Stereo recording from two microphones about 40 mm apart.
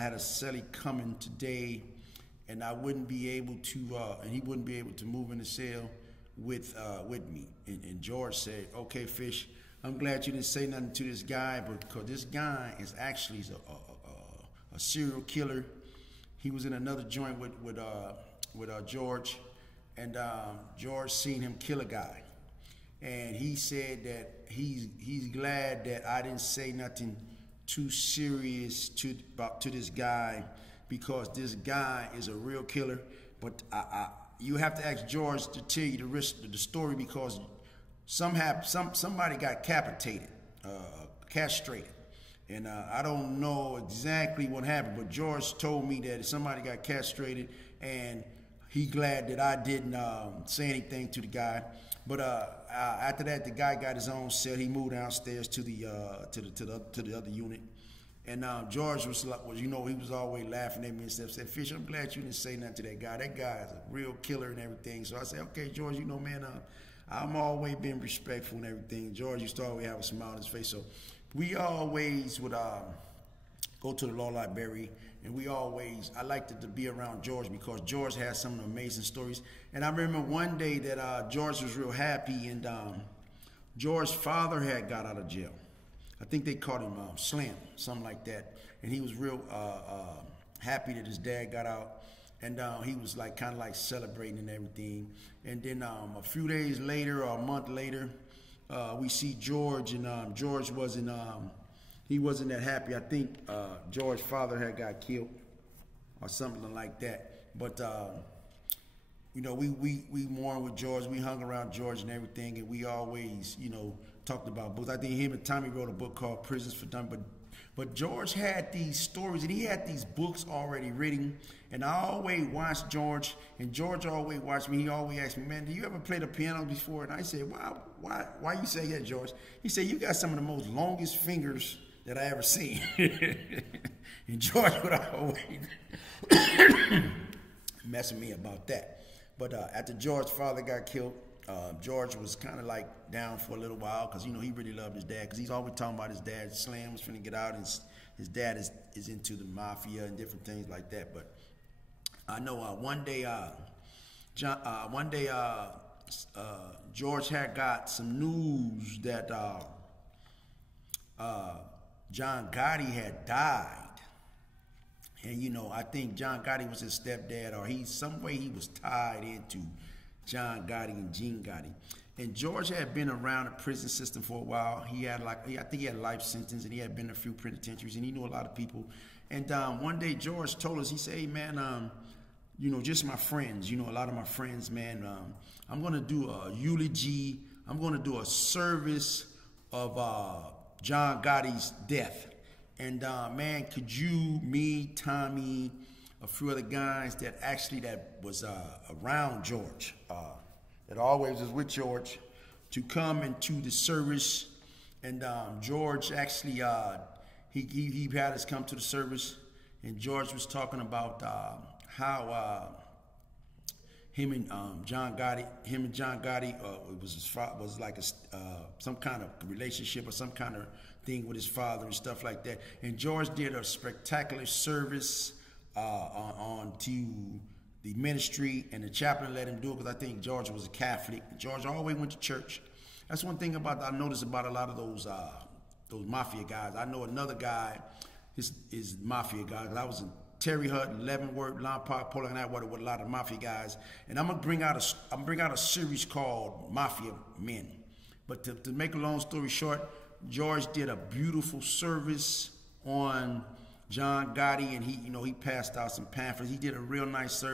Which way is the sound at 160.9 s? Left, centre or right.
Centre.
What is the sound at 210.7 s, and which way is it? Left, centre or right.
Speech, centre.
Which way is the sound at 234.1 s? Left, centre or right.
Centre.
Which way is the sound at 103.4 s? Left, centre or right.
Left.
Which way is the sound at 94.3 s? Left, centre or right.
Centre.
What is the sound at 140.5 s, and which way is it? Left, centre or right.
A man's voice, centre.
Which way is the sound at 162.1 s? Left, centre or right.
Centre.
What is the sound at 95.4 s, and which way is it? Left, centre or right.
A man's voice, centre.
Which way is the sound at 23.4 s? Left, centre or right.
Centre.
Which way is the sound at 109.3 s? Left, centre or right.
Centre.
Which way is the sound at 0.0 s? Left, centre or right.
Centre.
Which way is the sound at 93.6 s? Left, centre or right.
Centre.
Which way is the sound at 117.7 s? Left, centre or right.
Centre.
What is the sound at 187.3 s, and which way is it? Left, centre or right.
A man's voice, centre.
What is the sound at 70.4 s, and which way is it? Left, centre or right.
A man's voice, centre.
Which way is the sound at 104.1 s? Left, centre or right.
Left.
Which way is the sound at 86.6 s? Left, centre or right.
Centre.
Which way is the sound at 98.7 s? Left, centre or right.
Centre.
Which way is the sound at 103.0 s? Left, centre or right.
Left.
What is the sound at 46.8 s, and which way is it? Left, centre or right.
A man's voice, centre.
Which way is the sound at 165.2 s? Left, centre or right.
Centre.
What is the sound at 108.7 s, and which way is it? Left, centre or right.
Scissors, centre.